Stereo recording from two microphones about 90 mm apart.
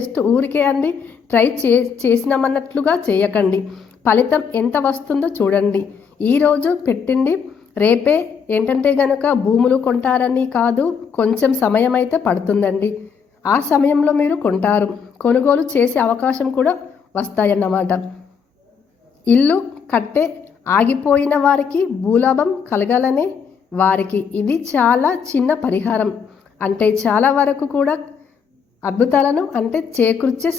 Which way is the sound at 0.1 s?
20° left (ahead or behind).